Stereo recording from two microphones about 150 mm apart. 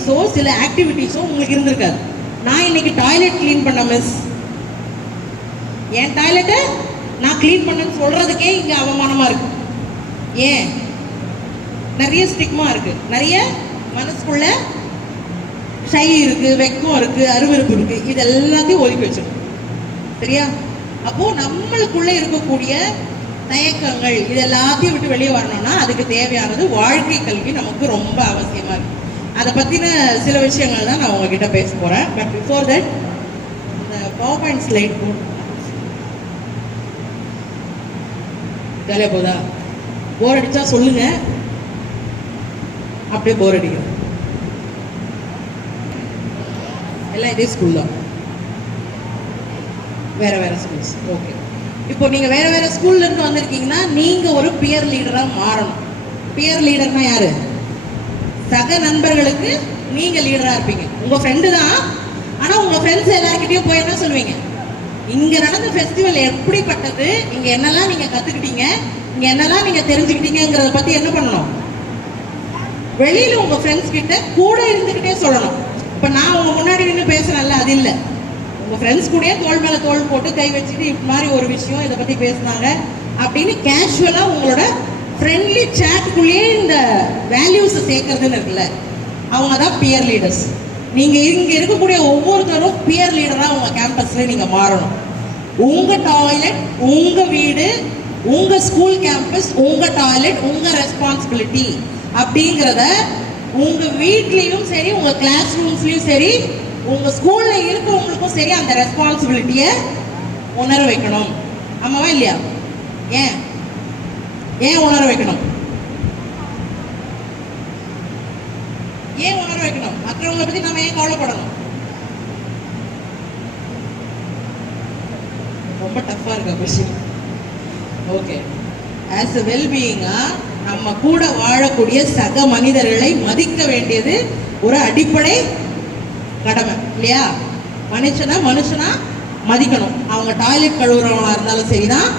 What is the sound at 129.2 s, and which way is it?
A woman's voice, 80° left.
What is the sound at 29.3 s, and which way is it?
A woman's voice, 70° left (ahead or behind).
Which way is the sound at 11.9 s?
90° left.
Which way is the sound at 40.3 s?
80° left.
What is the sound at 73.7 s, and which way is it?
A woman's voice, 70° left (ahead or behind).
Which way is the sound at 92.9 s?
75° left (ahead or behind).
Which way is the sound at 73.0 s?
90° left.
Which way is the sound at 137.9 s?
80° left.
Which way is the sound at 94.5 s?
85° left.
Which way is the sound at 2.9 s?
90° left.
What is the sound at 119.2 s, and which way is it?
A woman's voice, 90° left.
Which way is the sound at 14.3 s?
60° left (ahead or behind).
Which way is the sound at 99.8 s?
80° left.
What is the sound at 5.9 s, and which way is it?
A woman's voice, 90° left.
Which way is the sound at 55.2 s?
70° left (ahead or behind).